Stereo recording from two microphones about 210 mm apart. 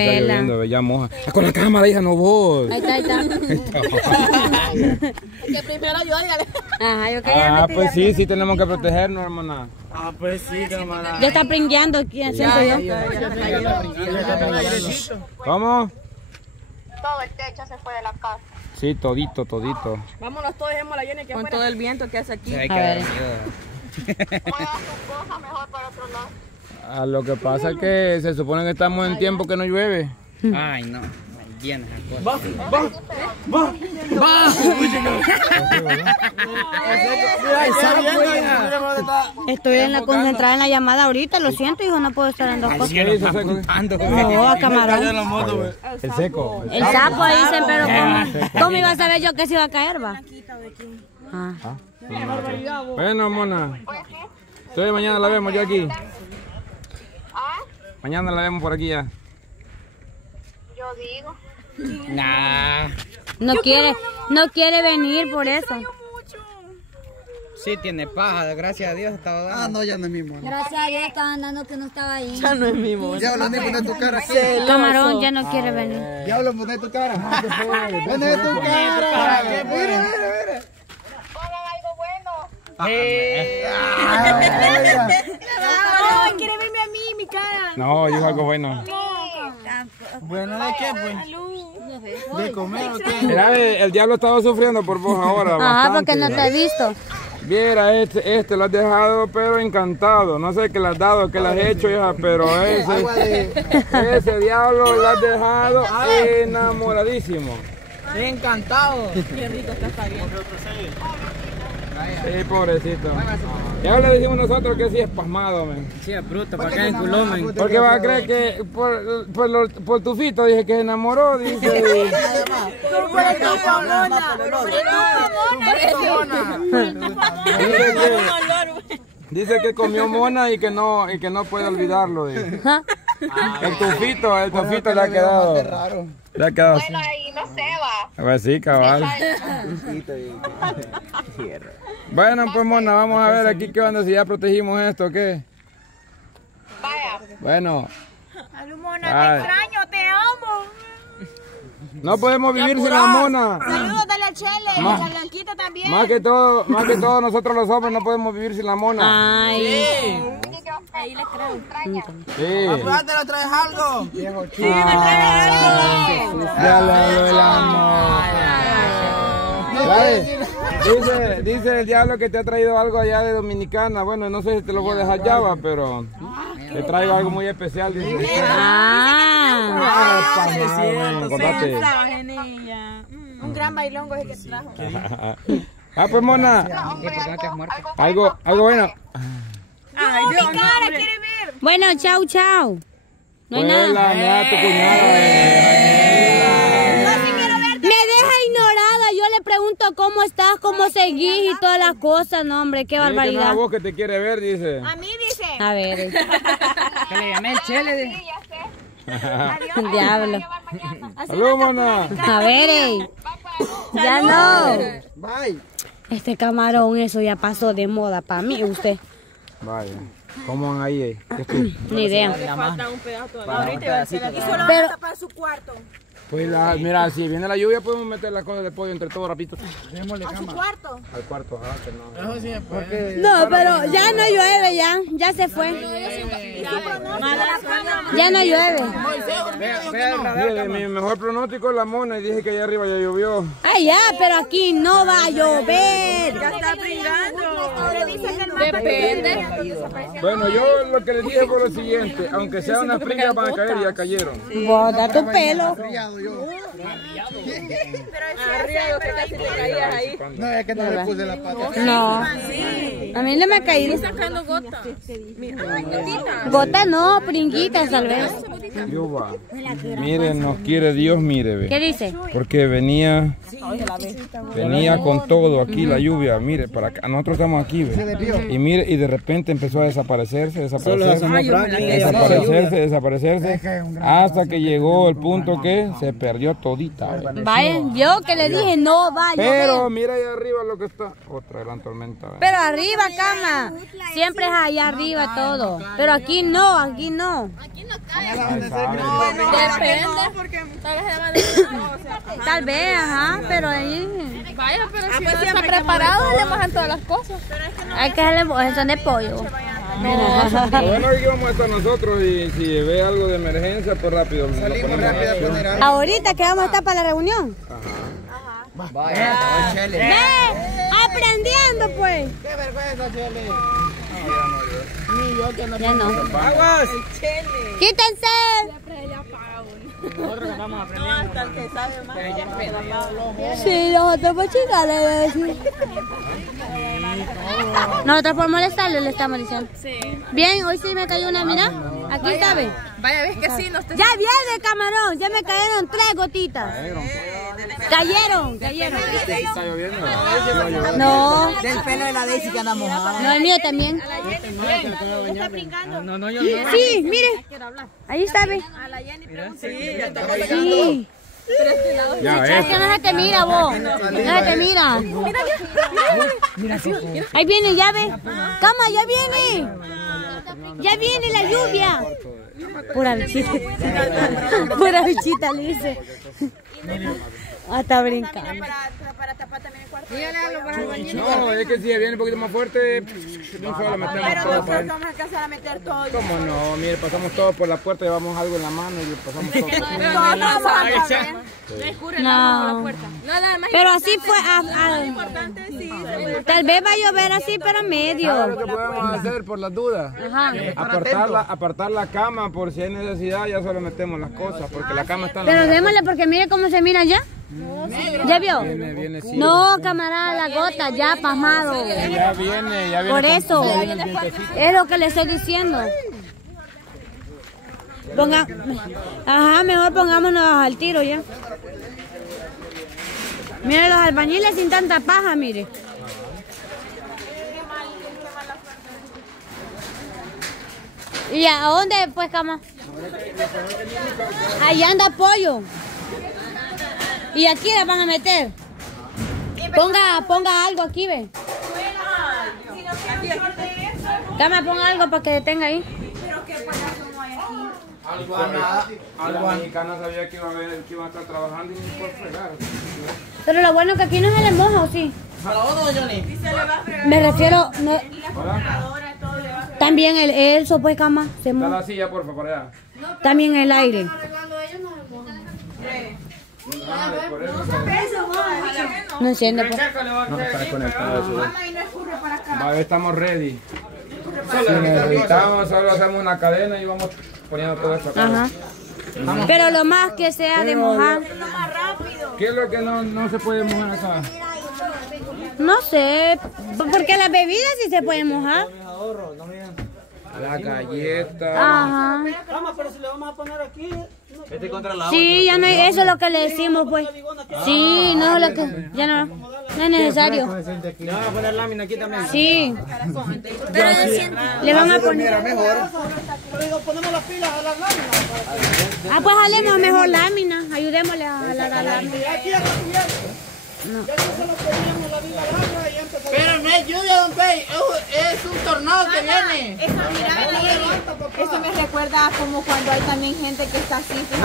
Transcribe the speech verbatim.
Está lloviendo, bella moja. Ah, con la cámara, hija, no vos. Ahí está, ahí está. Que primero yo, dígale. Ajá, yo quería. Ah, pues sí, sí tenemos que protegernos, hermana. Ah, pues sí, cámara. Ya está pringueando aquí, siento yo. ¿Cómo? Todo el techo se fue de la casa. Sí, todito, todito. Vámonos todos, dejemos la Jenny que con todo el viento que hace aquí. Sí, hay que ver. Mueva tus cosas mejor para otro lado. Ah, lo que pasa es que se supone que estamos en tiempo que no llueve. Ay, no. Bien, va, va, va, va. Estoy en la concentrada en la llamada ahorita, lo siento, hijo, no puedo estar en dos cosas. No, a camarón. El seco. El sapo dicen, pero ¿cómo, ¿cómo iba a saber yo que se iba a caer, va? Ah. Bueno, mona. Entonces mañana la vemos yo aquí. Mañana la vemos por aquí ya. Yo digo. Nah. No yo quiere, no quiere venir por eso. Sí, tiene paja, gracias a Dios estaba dando. Ah, no, ya no es mismo. Gracias a Dios estaba dando que no estaba ahí. Ya no es mismo. Ya lo pones poner tu cara. Camarón ya no quiere ah, venir. Ya lo pones tu cara. Pones tu cara. Mira, mira, mira. Pongan algo bueno. Eh. No, quiere verme a mí, mi cara. No, dijo algo bueno. Bueno, ¿de qué, pues? ¿De comer o qué? Mira, el diablo estaba sufriendo por vos ahora. Ajá, bastante. Porque no te he visto. Viera, este, este lo has dejado, pero encantado. No sé qué le has dado, qué le has hecho, hija, pero ese, ese diablo lo has dejado enamoradísimo. Encantado. Qué rico está bien. Sí, pobrecito. Ya le decimos nosotros que sí es pasmado, men. Sí, es bruto, para acá en Culón. Porque va a creer que por, por, lo, por tu fito dije que se enamoró, dice. Dice que comió mona y que no, y que no puede olvidarlo. Dice. El tufito, el tufito le ha quedado. Le ha quedado así. Bueno, ahí no se va. Pues sí, cabal. Bueno, pues mona, vamos a ver aquí qué onda, si ya protegimos esto o qué. Vaya. Bueno. Alú, mona, te extraño, te amo. No podemos vivir sin la mona. Saludos de la Chele, más, y la Blanquita también. Más que todo, más que todo nosotros los hombres no podemos vivir sin la mona. Ay. Sí. Ahí le creo. Sí. Apúrate, ¿le traes algo? Viejo chico. Sí, me traes algo. Ya le doy la mona. Dice, dice el diablo que te ha traído algo allá de Dominicana. Bueno, no sé si te lo voy a dejar ya, va, pero te traigo algo muy especial. Dice. Ah, acordate. Un gran bailongo es el que trajo. Ah, pues mona. Algo, algo bueno. Ay, mi cara quiere ver. Bueno, chau, chau. No hay nada. La, mira tu cuñada. Me deja ignorada. Yo le pregunto cómo estás, cómo seguís y todas las cosas. No, hombre, qué barbaridad. A vos que te quiere ver, dice. A mí dice. A ver. Que le llamé el Chele. Sí, ya sé. Adiós. Diablo. Salud, mona. A ver, ey. Ya no. Bye. Este camarón, eso ya pasó de moda para mí, usted. Vaya, ¿cómo van ahí? Eh? Ni idea. Le falta un pedazo todavía. Ahorita va a hacer la y solo van a tapar su cuarto. Pues la, mira, si viene la lluvia podemos meter las cosas de pollo entre todos rapidito. ¿A su cuarto? Al cuarto, ajá, que no. Eso sí es porque... No, pero ya no llueve, ya, ya se fue. Ya no llueve. Mire, mi mejor pronóstico es la mona y dije que allá arriba ya llovió. Ah, ya, pero aquí no va a llover. Ya está brillando. Depende. Bueno, yo lo que les dije fue lo siguiente, aunque sea unas pringas van a caer, ya cayeron. Bota tu pelo. Yo. Arriado que casi te caías ahí. No, es que no le puse la pata. No, a mí no me ha caído. Estoy sacando gotas. Gota no, pringuitas tal vez. Yo va. Miren, nos quiere Dios, mire. Ve. ¿Qué dice? Porque venía, venía con todo aquí la lluvia, mire, para acá. Nosotros estamos aquí, ve. Y mire, y de repente empezó a desaparecerse, desaparecerse, desaparecerse, desaparecerse, hasta que llegó el punto que se perdió todita. Ve. Vaya, yo que le dije, no va. Pero mira ahí arriba lo que está, otra gran tormenta. Ve. Pero arriba, cama, siempre es allá arriba todo. Pero aquí no, aquí no. Aquí no cae. No, no, depende. Porque tal vez se va a decir, tal vez, ajá, pero ahí. Vaya, pero si no está preparado, le mojan todas las cosas. Hay que hacerle, son de pollo. Bueno, aquí vamos a estar nosotros y si ve algo de emergencia, pues rápido. Salimos rápido a poner algo. Ahorita que vamos a estar para la reunión. Ajá. Vaya, Chele. Ve, aprendiendo pues. Qué vergüenza, Chele. Ni yo que no. Ya no. ¡Aguas! ¡Quítense! Siempre ya paga uno. Nosotros vamos a aprender. No, hasta el que sabe más. Pero ya es sí, nosotros por chingarle debe decir. Nosotros por molestarle le estamos diciendo. Sí. Bien, hoy sí me cayó una, mira. Aquí está, ve. Vaya, ves que sí. No te... Ya viene, camarón. Ya me cayeron tres gotitas. Cayeron, cayeron. ¿Está lloviendo? No. Del pelo de la Daisy que anda mojada. No, el mío también. ¿Está brincando? No, no, yo no. Sí, mire. Ahí está, ve. A la Jenny pregunta. Sí, ya está bailando. Sí. Ya, es que no se te mira, vos. No se te mira. Mira, mira. Ahí viene, ya ve. Cama, ya viene. Ya viene la lluvia. Pura bichita. Pura bichita, le dice. Hasta brincando. Para tapar también el cuarto. No, es que si viene un poquito más fuerte, no solo metemos pero todo. Pero vamos a alcanzar a meter todo. ¿Cómo no? Mire, pasamos todo por la puerta, llevamos algo en la mano y pasamos todo. No, no, no, no. Pero así fue. Tal vez va a llover así, pero medio. ¿Sabes lo que podemos hacer por las dudas? Ajá. Apartar la, apartar la cama por si hay necesidad, ya solo metemos las cosas, porque la cama está en la Pero démosle, porque mire cómo se mira allá. No, ¿ya vio? Viene, viene, sí. No, camarada, la gota, ya pasmado. Ya viene, ya viene. Por eso, es lo que le estoy diciendo. Ponga, ajá, mejor pongámonos al tiro ya. Mire, los albañiles sin tanta paja, mire. ¿Y a dónde, pues, cama? Allá anda pollo. Y aquí la van a meter. Ponga, ponga algo aquí, ve. Cama, ponga algo para que detenga ahí. Pero qué payaso no hay aquí. Algo mexicana sabía que iba a ver, que iba a estar trabajando y no puede fregar. Pero lo bueno es que aquí no se le moja, ¿o sí? Me refiero. No. También el eso, pues, cama. Se moja. Está la silla, por favor, allá. También el aire. No enciende, pues. No está desconectado eso. Estamos ready. Si necesitamos, solo hacemos una cadena y vamos poniendo todo esto acá. Ajá. Pero lo más que sea de mojar. ¿Qué es lo que no, no se puede mojar acá? No sé, porque las bebidas sí se pueden mojar. La galleta. Ajá. Pero si le vamos a poner aquí. Este contra la sí, ya no hay, eso es lo que le decimos, pues. Sí, no es lo que. Ya no. No es necesario. Le van a poner lámina aquí también. Sí. Le van a poner. Ponemos las pilas a las láminas. Ah, pues jalemos mejor lámina. Ayudémosle a jalar la lámina. No. Pero no es lluvia, don Pei, es un tornado que viene. Eso, mira, esto me recuerda como cuando hay también gente que está así.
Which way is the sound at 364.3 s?
10° left (ahead or behind).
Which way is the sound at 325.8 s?
25° left (ahead or behind).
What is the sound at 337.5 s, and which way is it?
Speech, 10° left (ahead or behind).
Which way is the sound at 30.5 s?
60° left (ahead or behind).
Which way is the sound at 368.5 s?
15° left (ahead or behind).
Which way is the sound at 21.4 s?
50° right (ahead or behind).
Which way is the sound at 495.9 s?
15° left (ahead or behind).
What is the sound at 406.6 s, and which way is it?
A woman's voice, 55° left (ahead or behind).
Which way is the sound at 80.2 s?
35° left (ahead or behind).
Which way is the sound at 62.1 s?
50° left (ahead or behind).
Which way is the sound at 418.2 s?
30° left (ahead or behind).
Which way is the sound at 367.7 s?
10° left (ahead or behind).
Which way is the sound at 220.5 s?
20° left (ahead or behind).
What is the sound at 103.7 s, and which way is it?
Speech, 15° left (ahead or behind).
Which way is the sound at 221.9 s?
30° left (ahead or behind).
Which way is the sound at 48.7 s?
30° left (ahead or behind).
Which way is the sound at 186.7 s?
15° right (ahead or behind).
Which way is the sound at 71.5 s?
20° right (ahead or behind).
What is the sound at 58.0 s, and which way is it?
Speech, 25° left (ahead or behind).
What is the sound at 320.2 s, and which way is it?
Speech, 40° left (ahead or behind).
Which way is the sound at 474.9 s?
45° right (ahead or behind).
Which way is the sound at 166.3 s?
45° left (ahead or behind).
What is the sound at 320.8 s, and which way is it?
Speech, 25° left (ahead or behind).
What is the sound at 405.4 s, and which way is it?
Speech, 45° left (ahead or behind).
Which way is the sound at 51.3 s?
5° right (ahead or behind).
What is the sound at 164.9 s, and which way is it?
Speech, 20° left (ahead or behind).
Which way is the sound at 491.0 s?
50° right (ahead or behind).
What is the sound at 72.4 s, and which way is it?
A man's voice, 40° right (ahead or behind).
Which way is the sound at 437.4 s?
25° left (ahead or behind).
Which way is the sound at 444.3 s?
30° left (ahead or behind).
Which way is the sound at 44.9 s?
Centre (ahead or behind).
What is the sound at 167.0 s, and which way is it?
Music, 25° left (ahead or behind).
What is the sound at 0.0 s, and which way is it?
Speech, 45° left (ahead or behind).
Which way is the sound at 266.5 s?
10° left (ahead or behind).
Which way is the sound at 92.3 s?
15° left (ahead or behind).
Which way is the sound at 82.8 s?
40° left (ahead or behind).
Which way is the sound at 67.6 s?
50° left (ahead or behind).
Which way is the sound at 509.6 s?
40° left (ahead or behind).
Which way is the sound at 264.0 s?
55° right (ahead or behind).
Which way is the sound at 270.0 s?
30° left (ahead or behind).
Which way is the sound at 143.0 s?
40° left (ahead or behind).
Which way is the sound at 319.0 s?
45° right (ahead or behind).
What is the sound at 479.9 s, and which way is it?
A woman's voice, 40° left (ahead or behind).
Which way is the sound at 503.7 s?
55° right (ahead or behind).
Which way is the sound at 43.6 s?
55° left (ahead or behind).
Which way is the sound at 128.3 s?
30° right (ahead or behind).